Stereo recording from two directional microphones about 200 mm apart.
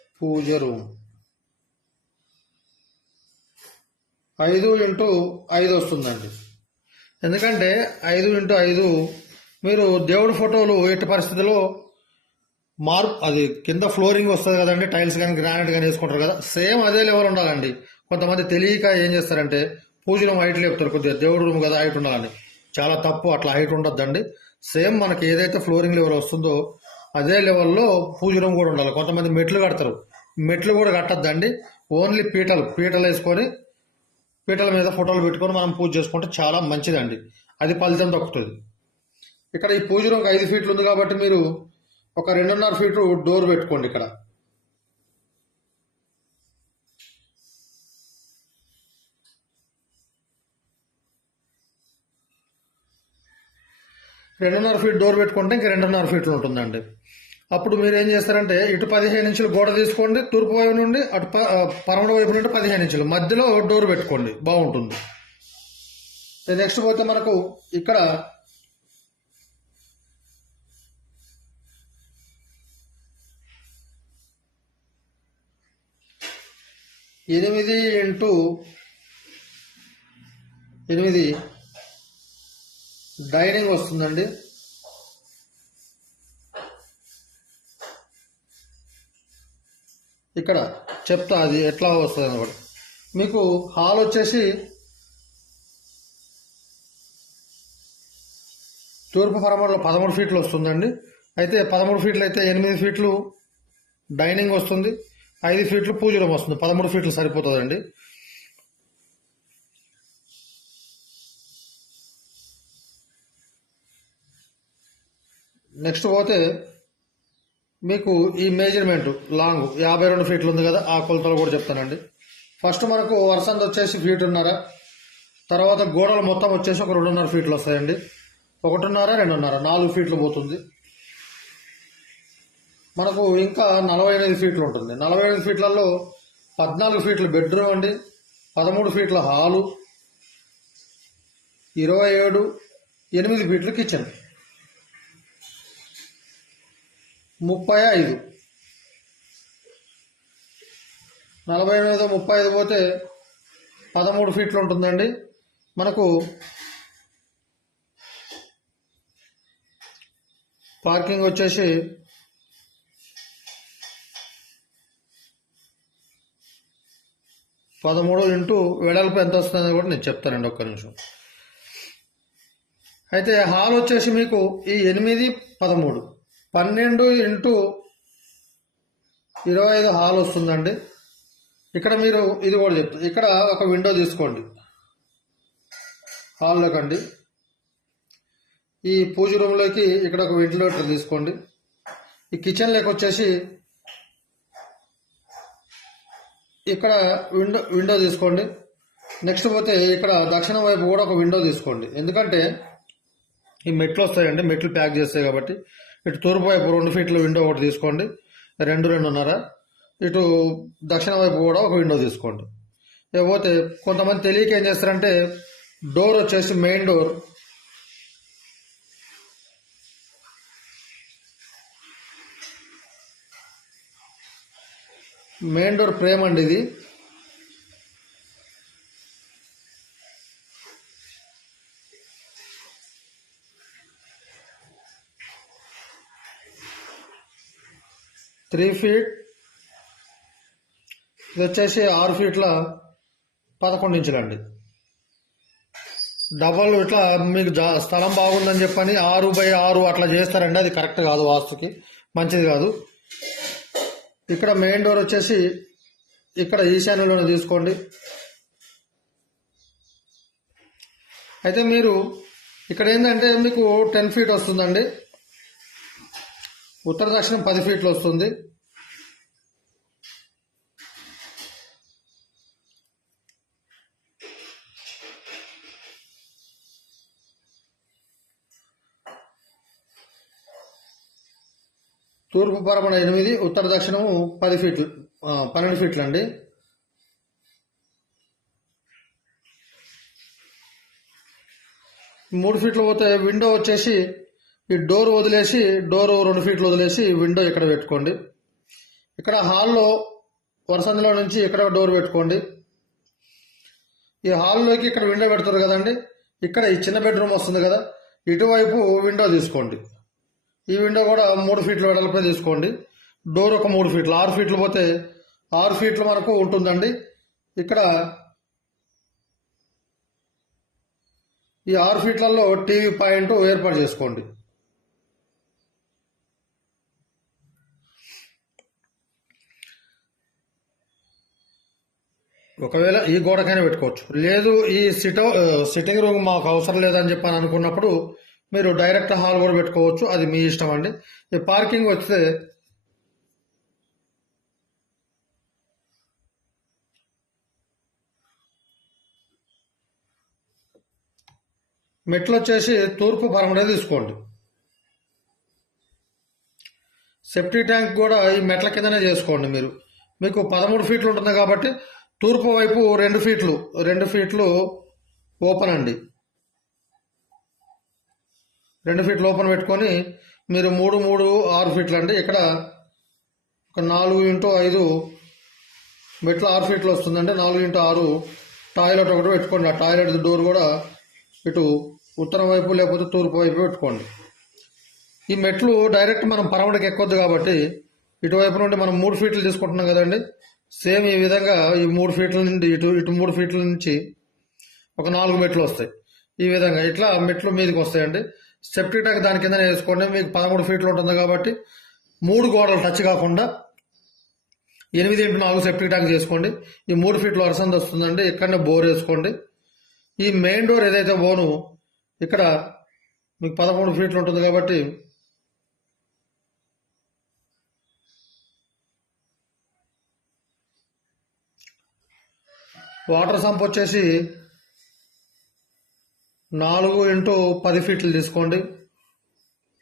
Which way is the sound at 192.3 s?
50° left (ahead or behind).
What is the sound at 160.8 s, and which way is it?
A man's voice, 50° left (ahead or behind).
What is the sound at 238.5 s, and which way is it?
A man's voice, 50° left (ahead or behind).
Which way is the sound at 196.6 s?
50° left (ahead or behind).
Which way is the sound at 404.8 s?
50° left (ahead or behind).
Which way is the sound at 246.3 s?
45° left (ahead or behind).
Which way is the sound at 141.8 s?
50° left (ahead or behind).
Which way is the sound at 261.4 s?
50° left (ahead or behind).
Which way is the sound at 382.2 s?
50° left (ahead or behind).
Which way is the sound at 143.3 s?
50° left (ahead or behind).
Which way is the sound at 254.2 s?
50° left (ahead or behind).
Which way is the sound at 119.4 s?
50° left (ahead or behind).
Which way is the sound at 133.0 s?
50° left (ahead or behind).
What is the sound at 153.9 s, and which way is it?
A man's voice, 50° left (ahead or behind).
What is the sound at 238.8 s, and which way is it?
Speech, 45° left (ahead or behind).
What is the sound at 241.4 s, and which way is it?
Speech, 50° left (ahead or behind).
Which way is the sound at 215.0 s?
50° left (ahead or behind).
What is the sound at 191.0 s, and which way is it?
Speech, 50° left (ahead or behind).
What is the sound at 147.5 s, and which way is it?
A man's voice, 50° left (ahead or behind).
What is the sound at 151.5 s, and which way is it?
A man's voice, 50° left (ahead or behind).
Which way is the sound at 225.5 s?
50° left (ahead or behind).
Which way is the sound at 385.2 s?
50° left (ahead or behind).